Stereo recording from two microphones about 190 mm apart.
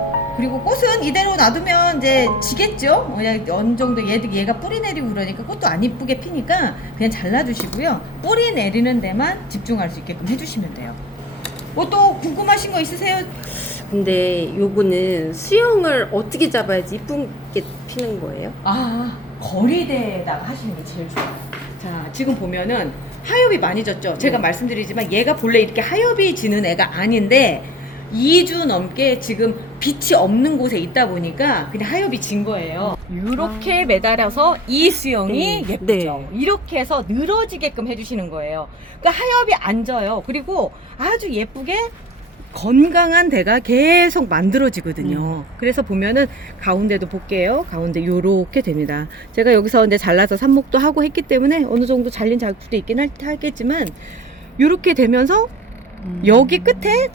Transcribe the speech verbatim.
그리고 꽃은 이대로 놔두면 이제 지겠죠? 어느 정도 얘, 얘가 뿌리 내리고 그러니까 꽃도 안 이쁘게 피니까 그냥 잘라주시고요. 뿌리 내리는 데만 집중할 수 있게끔 해주시면 돼요. 뭐 또 궁금하신 거 있으세요? 근데 요거는 수영을 어떻게 잡아야지 이쁘게 피는 거예요? 아, 거리대에다가 하시는 게 제일 좋아요. 자, 지금 보면은 하엽이 많이 졌죠? 제가 네. 말씀드리지만 얘가 본래 이렇게 하엽이 지는 애가 아닌데 이 주 넘게 지금 빛이 없는 곳에 있다 보니까 그냥 하엽이 진 거예요. 이렇게 아. 매달아서 이 수영이 네. 예쁘죠. 네. 이렇게 해서 늘어지게끔 해주시는 거예요. 그러니까 하엽이 안 져요. 그리고 아주 예쁘게 건강한 대가 계속 만들어지거든요. 음. 그래서 보면은 가운데도 볼게요. 가운데 요렇게 됩니다. 제가 여기서 이제 잘라서 삽목도 하고 했기 때문에 어느 정도 잘린 자국도 있긴 하겠지만 요렇게 되면서 음. 여기 끝에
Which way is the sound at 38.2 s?
35° right (ahead or behind).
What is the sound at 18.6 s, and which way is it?
A woman's voice, 55° left (ahead or behind).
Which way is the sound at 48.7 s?
55° right (ahead or behind).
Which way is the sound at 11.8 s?
50° left (ahead or behind).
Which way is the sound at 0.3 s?
50° left (ahead or behind).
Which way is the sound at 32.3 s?
25° left (ahead or behind).